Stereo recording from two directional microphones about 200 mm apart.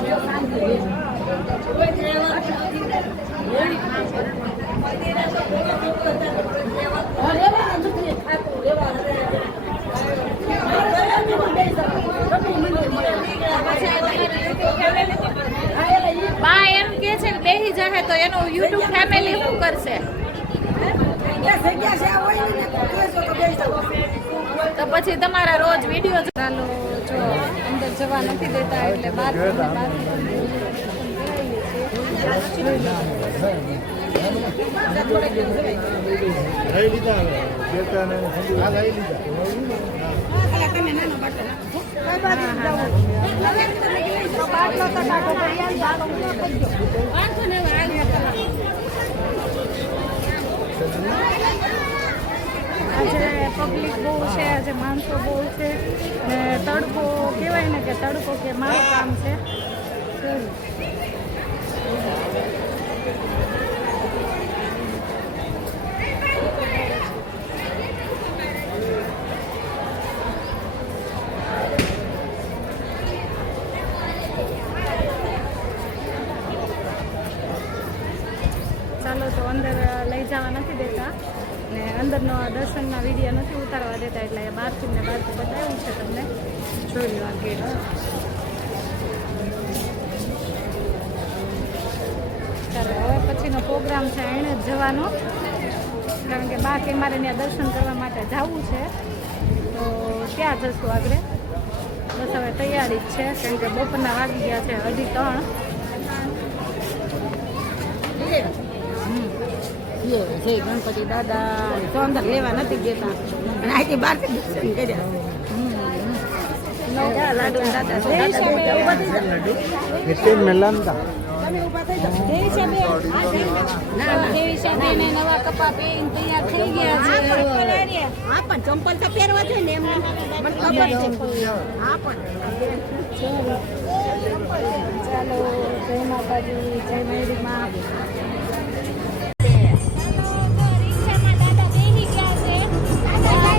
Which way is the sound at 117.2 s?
15° left (ahead or behind).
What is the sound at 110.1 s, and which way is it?
Speech, 25° left (ahead or behind).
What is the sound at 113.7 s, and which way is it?
Speech, centre (ahead or behind).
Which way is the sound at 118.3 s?
20° right (ahead or behind).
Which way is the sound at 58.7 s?
30° left (ahead or behind).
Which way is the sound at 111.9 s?
5° right (ahead or behind).